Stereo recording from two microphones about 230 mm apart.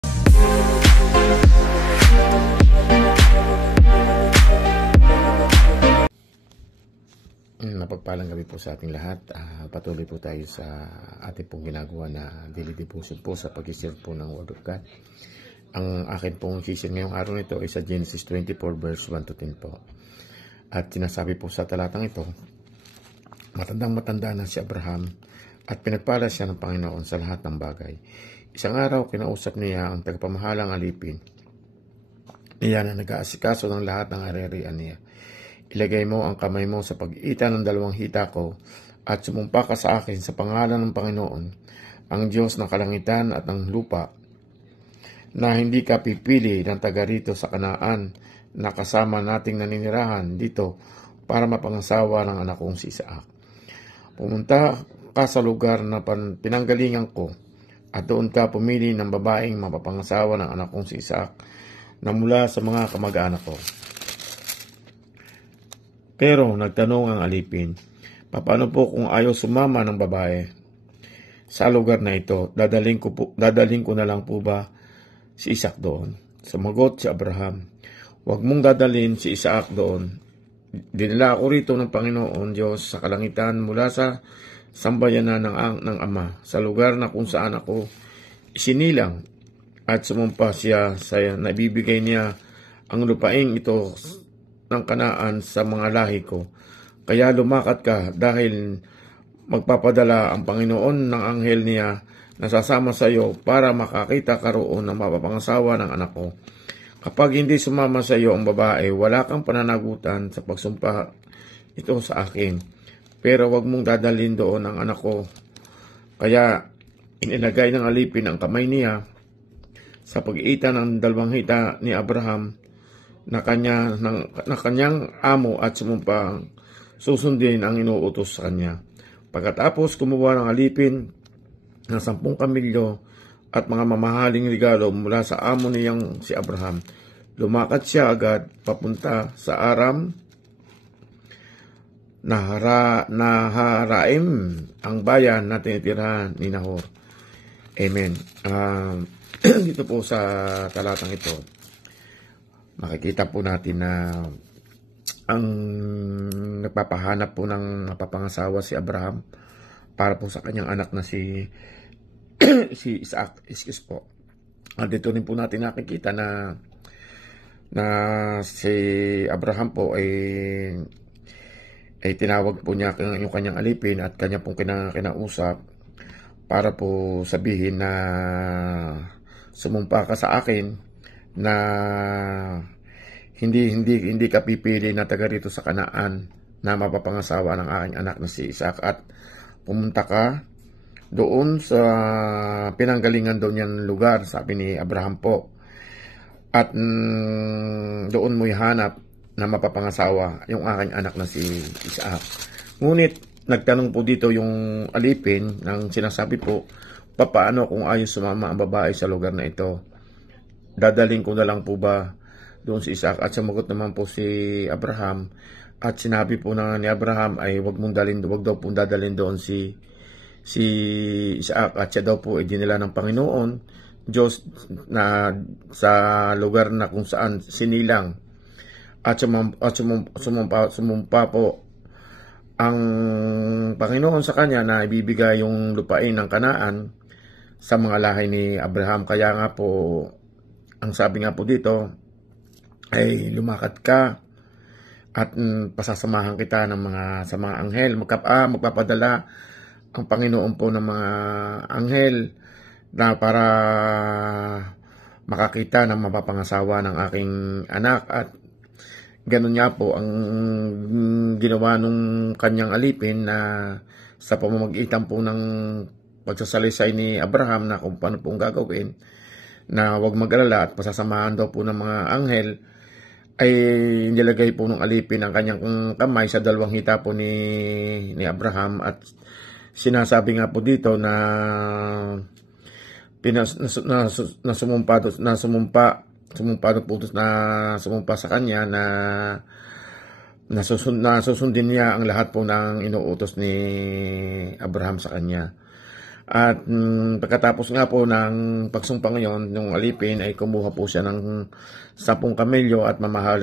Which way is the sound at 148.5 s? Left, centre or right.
Centre.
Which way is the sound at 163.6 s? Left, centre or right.
Centre.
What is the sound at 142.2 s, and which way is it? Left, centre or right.
Mantra, centre.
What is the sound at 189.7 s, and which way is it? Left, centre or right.
Speech, centre.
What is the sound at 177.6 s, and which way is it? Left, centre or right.
Speech, centre.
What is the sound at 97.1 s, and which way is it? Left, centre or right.
A man's voice, centre.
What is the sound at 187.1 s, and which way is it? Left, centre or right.
Speech, centre.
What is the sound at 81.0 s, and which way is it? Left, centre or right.
Speech, centre.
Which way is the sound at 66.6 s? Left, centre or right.
Centre.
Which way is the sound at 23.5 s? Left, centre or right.
Centre.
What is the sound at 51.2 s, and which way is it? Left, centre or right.
A man's voice, centre.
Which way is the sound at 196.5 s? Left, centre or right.
Centre.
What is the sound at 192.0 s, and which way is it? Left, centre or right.
Speech, centre.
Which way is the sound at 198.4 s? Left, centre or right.
Centre.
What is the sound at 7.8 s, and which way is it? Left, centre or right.
Speech, centre.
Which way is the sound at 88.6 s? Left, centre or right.
Centre.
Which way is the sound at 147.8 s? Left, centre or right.
Centre.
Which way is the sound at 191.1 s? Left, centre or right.
Centre.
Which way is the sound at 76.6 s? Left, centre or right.
Centre.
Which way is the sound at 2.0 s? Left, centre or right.
Centre.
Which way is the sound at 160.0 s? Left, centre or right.
Centre.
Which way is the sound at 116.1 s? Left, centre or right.
Centre.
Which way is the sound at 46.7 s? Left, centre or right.
Centre.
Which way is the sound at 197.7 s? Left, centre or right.
Centre.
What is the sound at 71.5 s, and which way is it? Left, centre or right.
Speech, centre.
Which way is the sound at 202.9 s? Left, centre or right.
Centre.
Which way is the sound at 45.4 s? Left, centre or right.
Centre.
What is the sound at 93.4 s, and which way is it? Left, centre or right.
A man's voice, centre.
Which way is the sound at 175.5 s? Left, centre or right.
Centre.